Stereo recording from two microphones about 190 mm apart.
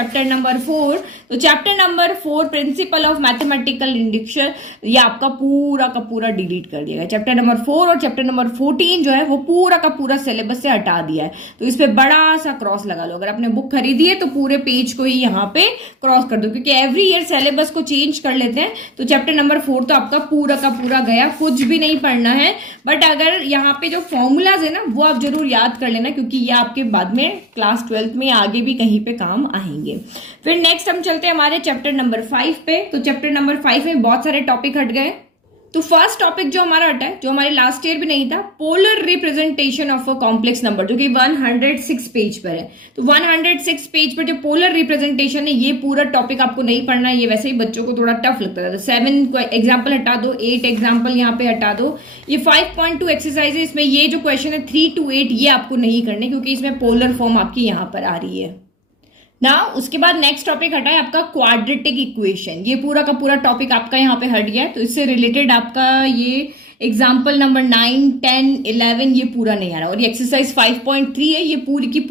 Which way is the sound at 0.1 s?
40° right (ahead or behind).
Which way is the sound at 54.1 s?
45° right (ahead or behind).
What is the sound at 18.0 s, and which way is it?
A woman's voice, 40° right (ahead or behind).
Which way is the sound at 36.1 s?
45° right (ahead or behind).